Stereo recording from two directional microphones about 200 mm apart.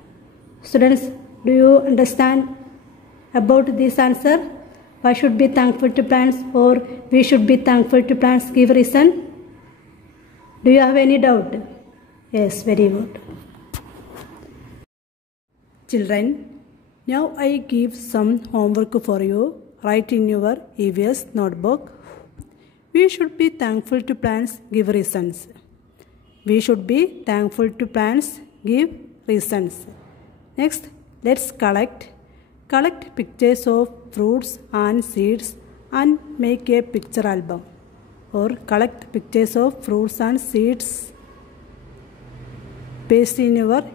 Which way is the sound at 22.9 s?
55° left (ahead or behind).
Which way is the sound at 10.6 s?
50° left (ahead or behind).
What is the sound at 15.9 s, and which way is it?
A woman's voice, 50° left (ahead or behind).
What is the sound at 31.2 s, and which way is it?
A woman's voice, 55° left (ahead or behind).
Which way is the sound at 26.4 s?
55° left (ahead or behind).